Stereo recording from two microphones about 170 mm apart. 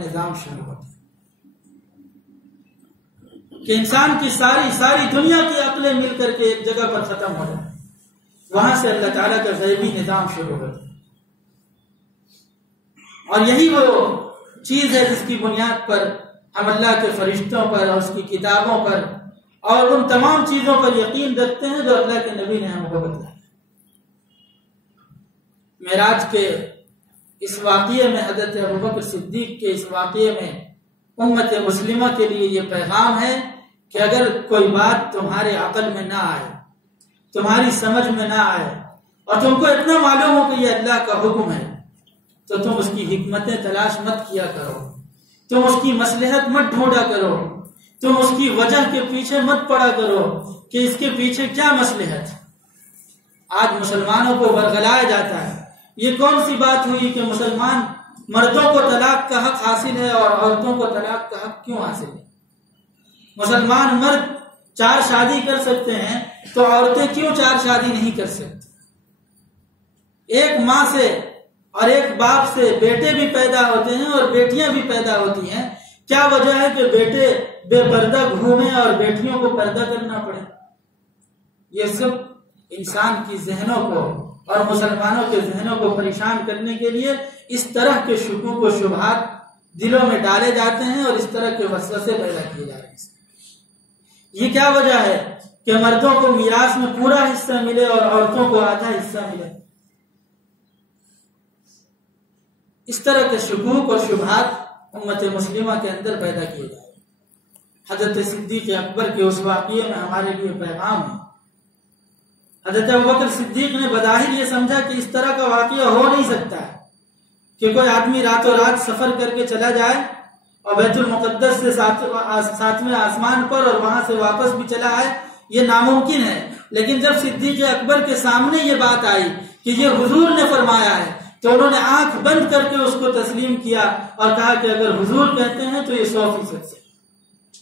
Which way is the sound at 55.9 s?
20° right (ahead or behind).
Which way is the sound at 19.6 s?
20° right (ahead or behind).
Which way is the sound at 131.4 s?
20° right (ahead or behind).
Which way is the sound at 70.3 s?
20° right (ahead or behind).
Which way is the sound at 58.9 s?
20° right (ahead or behind).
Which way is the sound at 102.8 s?
20° right (ahead or behind).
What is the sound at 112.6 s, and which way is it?
A man's voice, 20° right (ahead or behind).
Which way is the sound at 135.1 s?
20° right (ahead or behind).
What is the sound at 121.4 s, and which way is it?
A man's voice, 20° right (ahead or behind).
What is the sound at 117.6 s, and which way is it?
A man's voice, 20° right (ahead or behind).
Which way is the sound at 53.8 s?
20° right (ahead or behind).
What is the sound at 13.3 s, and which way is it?
A man's voice, 20° right (ahead or behind).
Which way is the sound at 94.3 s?
20° right (ahead or behind).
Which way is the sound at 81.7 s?
20° right (ahead or behind).